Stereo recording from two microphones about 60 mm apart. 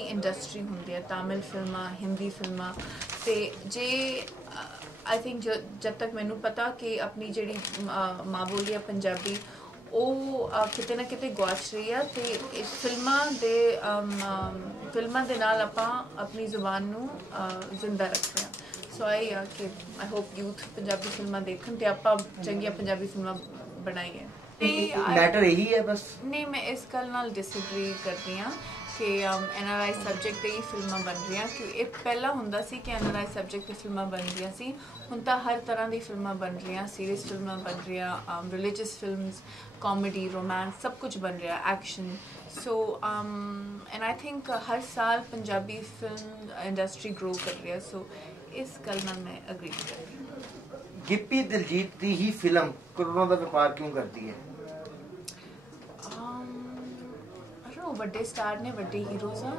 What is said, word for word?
Industry होंदी है तमिल फिल्मां हिंदी फिल्मां ते जे आई थिंक जो जब तक मैनू पता कि अपनी जिहड़ी माँ बोली है पंजाबी वो किते ना किते गुआच रही है ते फिल्मां दे फिल्मां दे नाल आपां अपनी जुबान नू जिंदा रखते हैं। सो आई आ कि आई होप यूथ पंजाबी फिल्मां देखन ते आपां चंगियां पंजाबी फिल्मां बनाइए। मैटर यही है बस नहीं मैं इस गल नाल डिसएग्री करती हाँ कि एन आर आई सबजैक्ट ही फिल्मां बन रही कि ये पहला हुंदा सी कि एन आर आई सबजैक्ट की फिल्मां बन रही सी हुण तां हर तरह की फिल्मां बन रही सीरीज फिल्मां बन रही रिलीजियस फिल्म्स कॉमेडी रोमांस सब कुछ बन रहा action. So and I think हर साल पंजाबी फिल्म इंडस्ट्री ग्रो कर रही है। सो इस गल नाल मैं अग्री कर रही हूँ। गिप्पी दिलजीत की ही फिल्म करोड़ों का व्यापार क्यों करती है? वड्डे स्टार ने वड्डे हीरोज़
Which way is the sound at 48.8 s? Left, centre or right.
Left.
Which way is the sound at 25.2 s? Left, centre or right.
Right.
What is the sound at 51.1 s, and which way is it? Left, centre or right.
Speech, right.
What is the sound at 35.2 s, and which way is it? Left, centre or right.
Speech, centre.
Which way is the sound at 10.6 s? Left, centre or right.
Left.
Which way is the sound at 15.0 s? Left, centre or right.
Centre.